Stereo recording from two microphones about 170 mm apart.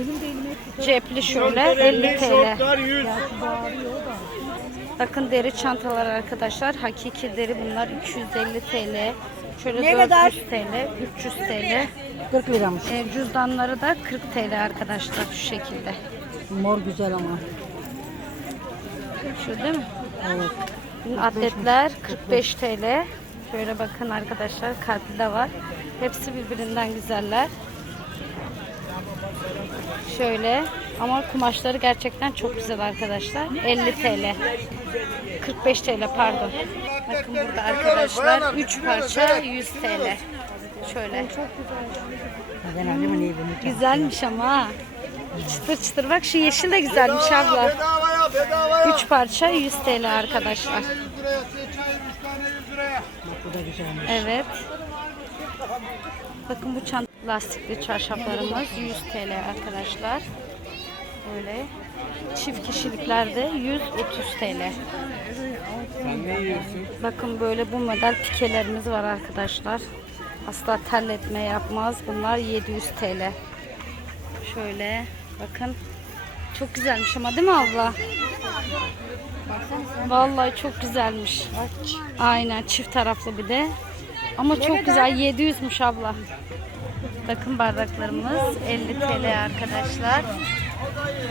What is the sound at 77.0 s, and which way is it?
A woman's voice, 15° left (ahead or behind).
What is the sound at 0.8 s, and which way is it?
A woman's voice, centre (ahead or behind).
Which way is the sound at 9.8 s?
40° right (ahead or behind).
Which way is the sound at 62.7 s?
10° left (ahead or behind).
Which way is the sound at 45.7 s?
10° left (ahead or behind).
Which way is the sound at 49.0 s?
15° left (ahead or behind).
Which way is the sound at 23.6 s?
Centre (ahead or behind).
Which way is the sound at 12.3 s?
30° right (ahead or behind).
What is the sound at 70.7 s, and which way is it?
A woman's voice, 15° left (ahead or behind).